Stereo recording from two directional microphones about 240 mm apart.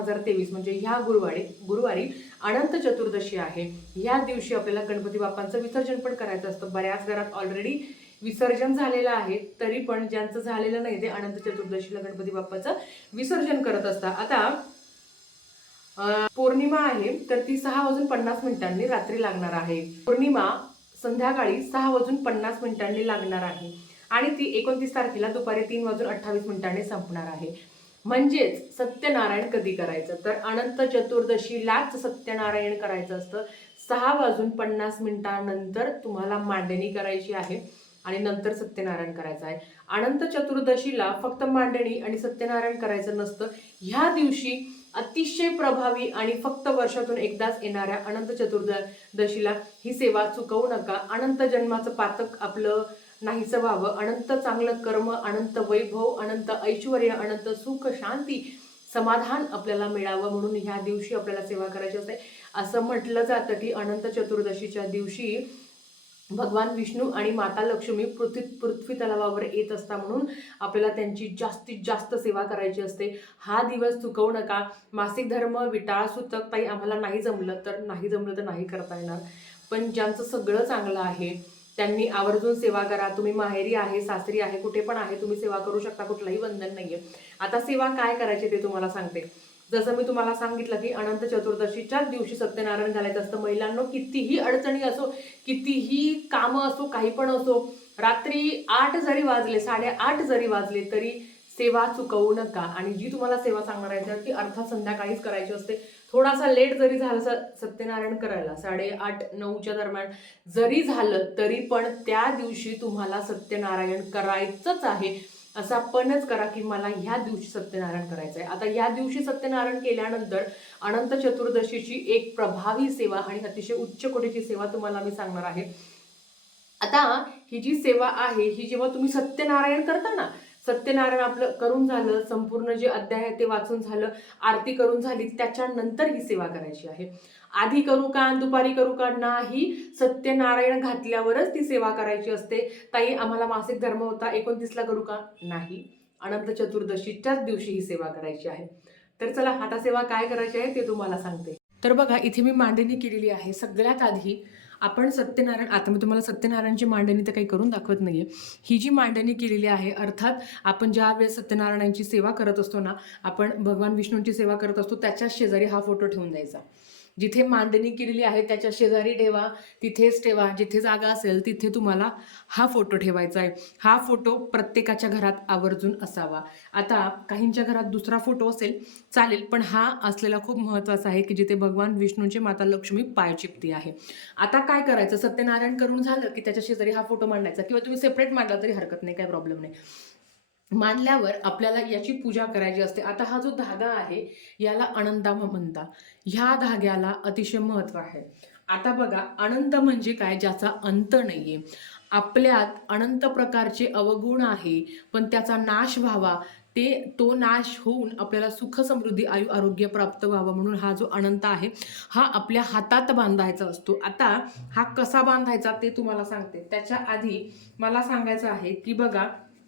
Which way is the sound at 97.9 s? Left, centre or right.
Centre.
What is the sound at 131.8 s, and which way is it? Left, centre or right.
A woman's voice, centre.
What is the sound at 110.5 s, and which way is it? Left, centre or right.
Speech, centre.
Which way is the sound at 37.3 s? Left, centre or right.
Centre.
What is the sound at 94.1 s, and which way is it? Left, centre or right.
A woman's voice, centre.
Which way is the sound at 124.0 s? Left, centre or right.
Centre.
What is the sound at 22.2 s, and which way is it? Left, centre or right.
A woman's voice, centre.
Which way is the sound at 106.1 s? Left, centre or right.
Centre.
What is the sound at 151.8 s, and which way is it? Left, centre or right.
Speech, left.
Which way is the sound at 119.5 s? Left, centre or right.
Centre.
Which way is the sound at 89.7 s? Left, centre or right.
Centre.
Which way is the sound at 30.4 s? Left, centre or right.
Centre.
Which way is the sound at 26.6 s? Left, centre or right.
Centre.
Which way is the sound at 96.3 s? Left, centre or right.
Centre.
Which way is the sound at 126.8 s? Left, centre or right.
Centre.